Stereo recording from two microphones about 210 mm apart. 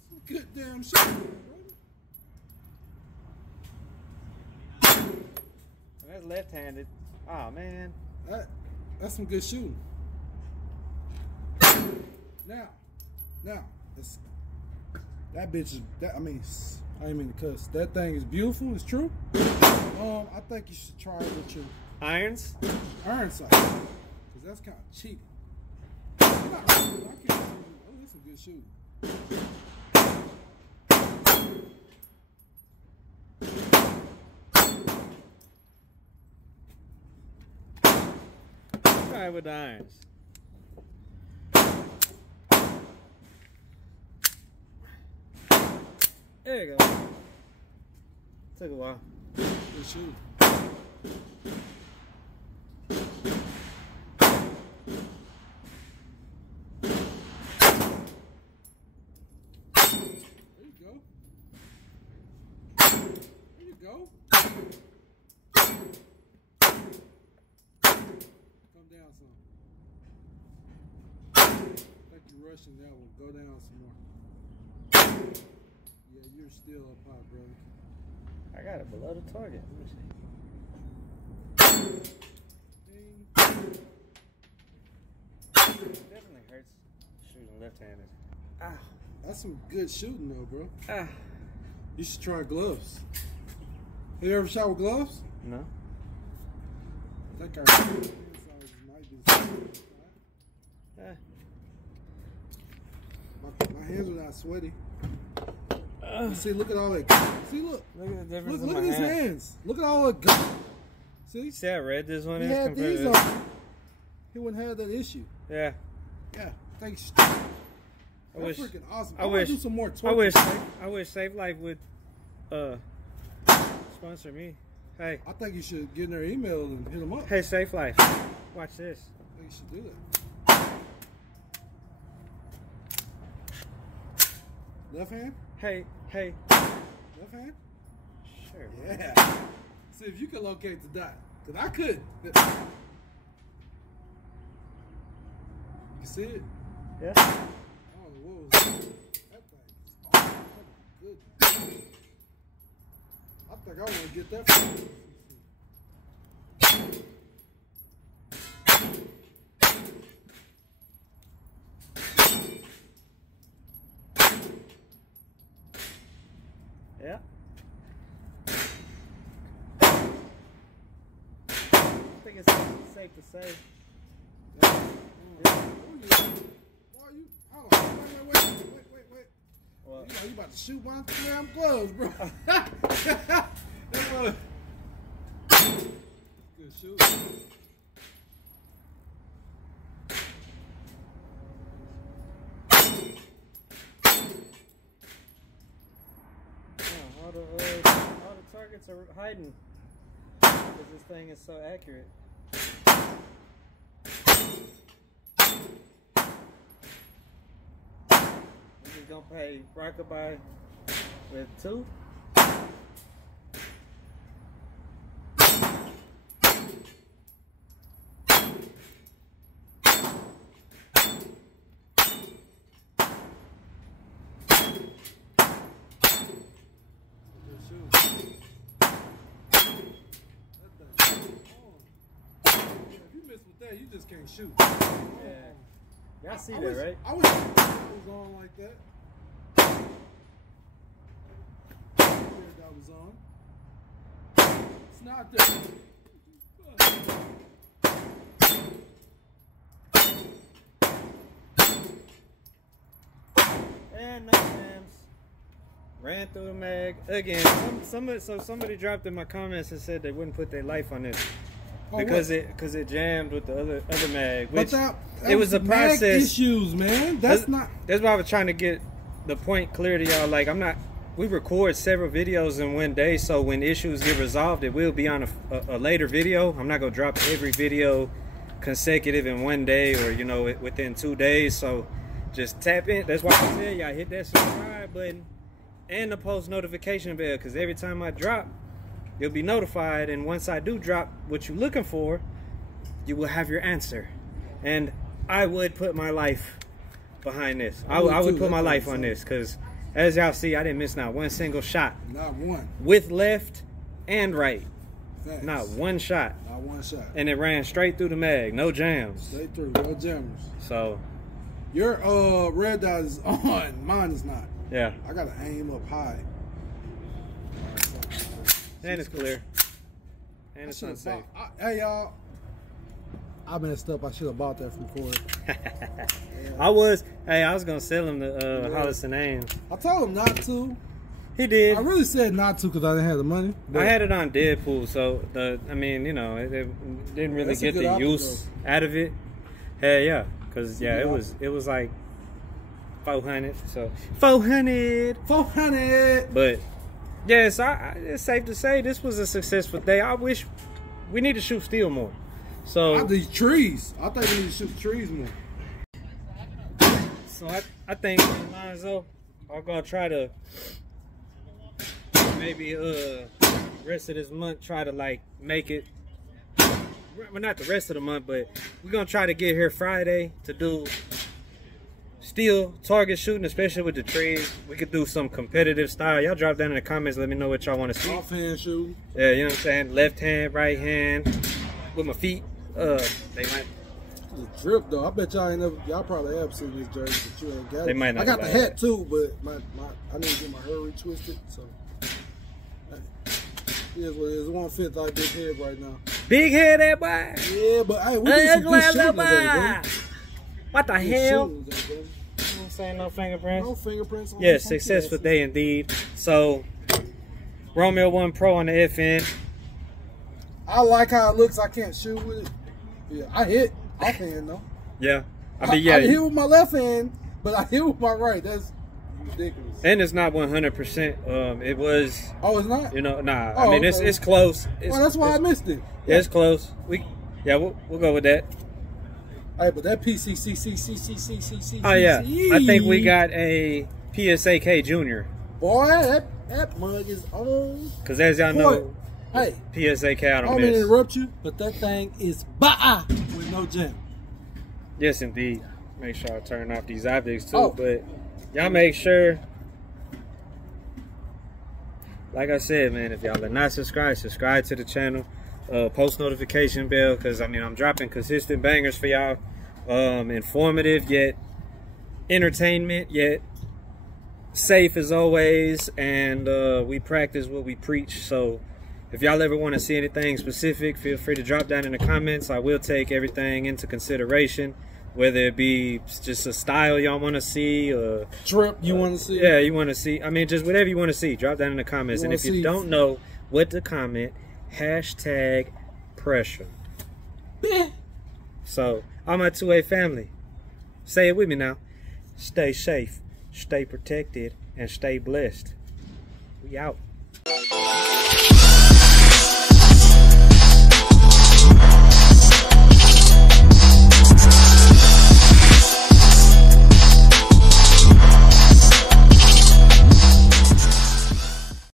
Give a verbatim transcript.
Good damn shot. That's left-handed. Oh man. That, that's some good shooting. Now, now, it's, that bitch is, that, I mean, I didn't mean to cuss. That thing is beautiful, it's true. Um, I think you should try it with your irons? Iron sight. Because that's kind of cheating. Not really, I can't see. Oh, that's some good shooting. Try with the irons. There you go. Took a while. Good shoot. There you go. There you go. Come down some. I think you're rushing that one. Go down some more. Yeah, you're still up high, brother. I got it below the target. Let me see. It definitely hurts shooting left-handed. Ah, that's some good shooting though, bro. Ah, you should try gloves. Have you ever shot with gloves? No. I think our hand size might be the same. Ah. My, my hands are not sweaty. Uh, see, look at all that. See, look. Look at the difference. Look, look at his hand. hands. Look at all that. See? See how red this one he is? Had these on. He wouldn't have that issue. Yeah. Yeah. Thanks. That's I wish, freaking awesome. I, I wish. Do some more I wish. I wish Safe Life would uh, sponsor me. Hey. I think you should get in their email and hit them up. Hey, Safe Life. Watch this. I think you should do that. Left hand? Hey, hey. Left hand? Sure. Yeah. See if you can locate the dot. Because I couldn't. You see it? Yeah. Oh, what was that? That thing is awesome. Oh, my goodness. I think I want to get that from you. Yeah. I think it's safe to say. Yeah. Yeah. Why are you? Hold on. Wait, wait, wait, wait, wait. What? You know, you about to shoot my damn gloves, bro. Good shoot. All the, uh, all the targets are hiding because this thing is so accurate. We're just gonna play rockabye with two. That, you just can't shoot. Yeah. Y'all see I, I that, wish, right? I wish it was on like that. There that was on. It's not there. And no jams. Ran. Through the mag again. Some, somebody, so somebody dropped in my comments and said they wouldn't put their life on this oh, because what? it because it jammed with the other other mag. Which but that, that it was, was a process. Mag issues, man. That's, that's not. That's why I was trying to get the point clear to y'all. Like I'm not. We record several videos in one day, so when issues get resolved, it will be on a, a, a later video. I'm not gonna drop every video consecutive in one day or you know within two days. So just tap in. That's why I tell y'all hit that subscribe button and the post notification bell, because every time I drop, you'll be notified. And once I do drop what you're looking for, you will have your answer. And I would put my life behind this. I, I would put my life on this because, as y'all see, I didn't miss not one single shot. Not one. With left and right. Thanks. Not one shot. Not one shot. And it ran straight through the mag. No jams. Straight through. No jammers. So. Your uh, red dot is on. Mine is not. Yeah. I got to aim up high. Right, and it's clear. And it's unsafe. I, hey, y'all. I messed up. I should have bought that from Corey. Yeah. I was. Hey, I was going to sell him the uh, yeah. Holliston Ames. I told him not to. He did. I really said not to because I didn't have the money. I had it on Deadpool, so, the. I mean, you know, it, it didn't really get the use though. out of it. Hell yeah. Because, yeah, it was, it was like four hundred, so four hundred, four hundred. But yes, I, it's safe to say this was a successful day. I wish we need to shoot steel more. So I, these trees, I think we need to shoot trees more. So I, I think Lonzo, I'm gonna try to maybe uh rest of this month try to like make it. Well, not the rest of the month, but we're gonna try to get here Friday to do steel target shooting, especially with the trees. We could do some competitive style. Y'all drop down in the comments, let me know what y'all want to see. Offhand shooting. Yeah, you know what I'm saying? Left hand, right hand, with my feet. Uh, they might. It's a drip though. I bet y'all ain't never. Y'all probably have seen this jersey, but you ain't got it. They might not. I got the hat it. too, but my, my I need to get my hair retwisted. So it is what it is. It won't fit like big head right now. Big head, that boy. Yeah, but hey, we need some good shooting today, bro. What the good hell? You know what I'm saying? No fingerprints? No fingerprints. On yeah, successful day indeed. So, Romeo one Pro on the F N. I like how it looks. I can't shoot with it. Yeah, I hit offhand though. Yeah. I mean, yeah. I, I hit with my left hand, but I hit with my right. That's ridiculous. And it's not one hundred percent. Um, it was. Oh, it's not? You know, nah. Oh, I mean, okay. it's it's close. It's, well, that's why I missed it. Yeah, it's close. We, yeah, we'll, we'll go with that. Hey, but that P C C C C C C C C. Oh yeah, I think we got a P S A K Junior. Boy, that that mug is on. Cause as y'all know, hey, P S A K I don't miss. I don't mean to interrupt you, but that thing is bah with no jam. Yes, indeed. Make sure I turn off these optics too, oh. but y'all make sure. Like I said, man, if y'all are not subscribed, subscribe to the channel. Uh, post notification bell, because I mean I'm dropping consistent bangers for y'all. Um, informative yet entertainment yet safe as always, and uh, we practice what we preach. So if y'all ever want to see anything specific, feel free to drop down in the comments. I will take everything into consideration, whether it be just a style y'all want to see, or trip you uh, want to see. Yeah, you want to see. I mean, just whatever you want to see. Drop down in the comments, and if see. you don't know what to comment, hashtag pressure. So, all my two A family, say it with me now. Stay safe, stay protected, and stay blessed. We out.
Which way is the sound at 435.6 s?
20° left (ahead or behind).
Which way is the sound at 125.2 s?
40° left (ahead or behind).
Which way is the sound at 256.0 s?
15° left (ahead or behind).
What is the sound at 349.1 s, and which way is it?
Speech, centre (ahead or behind).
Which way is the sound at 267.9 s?
Centre (ahead or behind).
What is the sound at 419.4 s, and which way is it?
Speech, 20° left (ahead or behind).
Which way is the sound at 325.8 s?
15° right (ahead or behind).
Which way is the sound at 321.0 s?
40° left (ahead or behind).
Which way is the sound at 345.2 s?
35° left (ahead or behind).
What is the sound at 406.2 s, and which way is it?
Cap gun, centre (ahead or behind).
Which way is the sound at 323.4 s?
20° left (ahead or behind).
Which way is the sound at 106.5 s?
40° left (ahead or behind).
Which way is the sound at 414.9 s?
Centre (ahead or behind).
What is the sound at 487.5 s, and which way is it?
Speech, 25° left (ahead or behind).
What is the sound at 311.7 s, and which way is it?
Speech, 40° left (ahead or behind).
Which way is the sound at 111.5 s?
Centre (ahead or behind).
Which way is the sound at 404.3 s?
Centre (ahead or behind).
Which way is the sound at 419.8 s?
Centre (ahead or behind).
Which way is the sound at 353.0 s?
45° left (ahead or behind).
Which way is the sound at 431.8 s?
5° right (ahead or behind).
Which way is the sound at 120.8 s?
Centre (ahead or behind).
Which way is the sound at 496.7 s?
Centre (ahead or behind).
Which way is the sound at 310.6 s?
10° right (ahead or behind).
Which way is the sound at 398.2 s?
Centre (ahead or behind).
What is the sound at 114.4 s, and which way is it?
Speech, 25° left (ahead or behind).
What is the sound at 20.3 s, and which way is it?
Speech, 35° left (ahead or behind).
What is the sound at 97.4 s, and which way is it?
Speech, 45° left (ahead or behind).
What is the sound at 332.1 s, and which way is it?
Speech, 30° left (ahead or behind).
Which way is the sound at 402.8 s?
Centre (ahead or behind).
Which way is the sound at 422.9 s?
Centre (ahead or behind).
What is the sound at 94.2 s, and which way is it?
Speech, 45° left (ahead or behind).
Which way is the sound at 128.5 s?
5° left (ahead or behind).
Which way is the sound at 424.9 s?
20° left (ahead or behind).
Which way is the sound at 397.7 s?
25° left (ahead or behind).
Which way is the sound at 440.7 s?
25° left (ahead or behind).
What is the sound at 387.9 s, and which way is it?
Speech, centre (ahead or behind).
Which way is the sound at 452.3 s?
5° right (ahead or behind).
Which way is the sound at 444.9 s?
5° right (ahead or behind).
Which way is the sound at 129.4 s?
45° left (ahead or behind).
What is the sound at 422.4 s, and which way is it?
Speech, 20° left (ahead or behind).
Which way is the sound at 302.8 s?
5° left (ahead or behind).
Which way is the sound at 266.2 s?
30° left (ahead or behind).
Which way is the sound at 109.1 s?
30° left (ahead or behind).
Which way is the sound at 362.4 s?
Centre (ahead or behind).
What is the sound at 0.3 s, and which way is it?
Music, 50° left (ahead or behind).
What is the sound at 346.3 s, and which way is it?
Speech, centre (ahead or behind).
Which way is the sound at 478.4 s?
20° left (ahead or behind).